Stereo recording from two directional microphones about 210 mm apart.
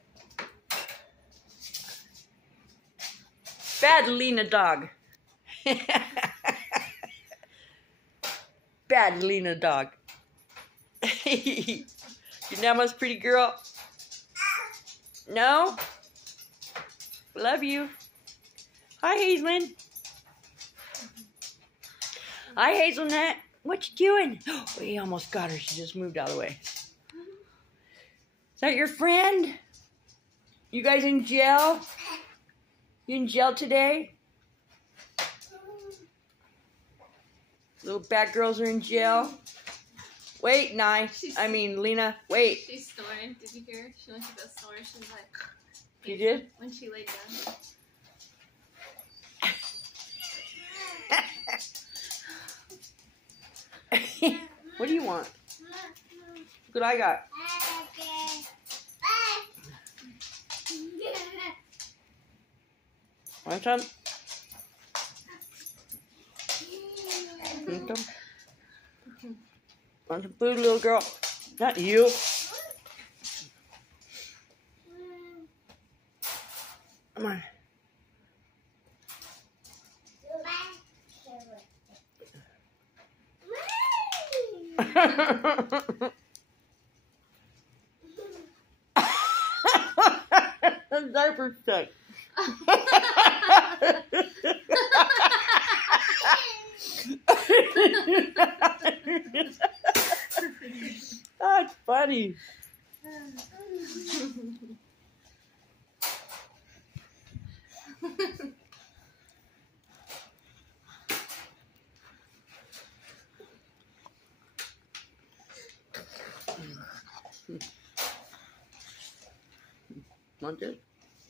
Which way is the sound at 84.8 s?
5° right (ahead or behind).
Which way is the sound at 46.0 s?
10° right (ahead or behind).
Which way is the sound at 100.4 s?
10° right (ahead or behind).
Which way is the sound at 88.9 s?
15° right (ahead or behind).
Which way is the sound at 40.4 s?
15° right (ahead or behind).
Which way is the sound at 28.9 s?
20° right (ahead or behind).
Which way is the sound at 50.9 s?
10° right (ahead or behind).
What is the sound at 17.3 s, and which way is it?
Speech, centre (ahead or behind).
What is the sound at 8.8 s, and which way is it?
Speech, 15° right (ahead or behind).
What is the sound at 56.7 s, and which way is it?
Speech, 5° right (ahead or behind).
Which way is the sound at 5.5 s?
Centre (ahead or behind).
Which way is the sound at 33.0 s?
20° right (ahead or behind).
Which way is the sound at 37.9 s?
15° right (ahead or behind).